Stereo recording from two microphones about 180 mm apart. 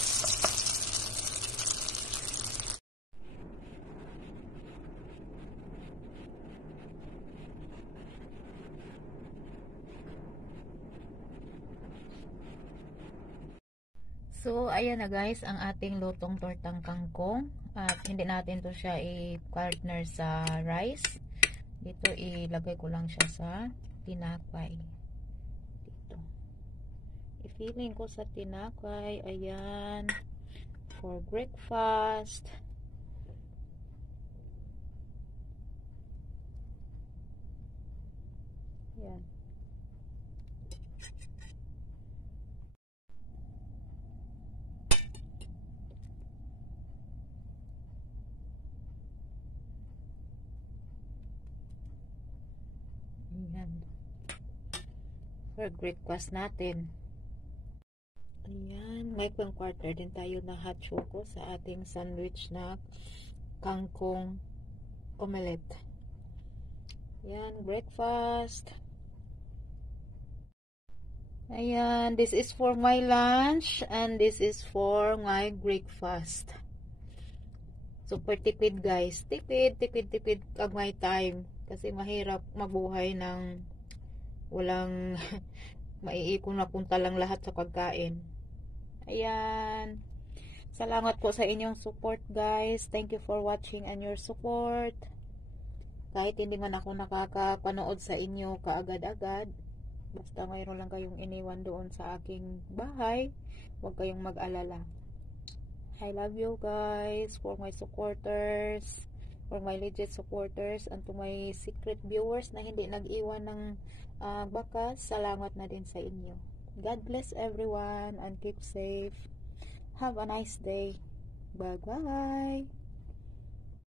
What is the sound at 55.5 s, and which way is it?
Speech, 10° left (ahead or behind).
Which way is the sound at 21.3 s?
Centre (ahead or behind).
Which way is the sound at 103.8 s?
10° left (ahead or behind).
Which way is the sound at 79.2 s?
5° left (ahead or behind).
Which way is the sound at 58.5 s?
30° left (ahead or behind).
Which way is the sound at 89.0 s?
10° left (ahead or behind).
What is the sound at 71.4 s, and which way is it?
Speech, 5° left (ahead or behind).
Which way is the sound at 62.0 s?
30° left (ahead or behind).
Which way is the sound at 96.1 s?
20° left (ahead or behind).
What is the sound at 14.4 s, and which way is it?
Speech, 10° left (ahead or behind).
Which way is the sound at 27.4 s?
Centre (ahead or behind).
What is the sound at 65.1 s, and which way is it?
Speech, 25° left (ahead or behind).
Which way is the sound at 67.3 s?
30° left (ahead or behind).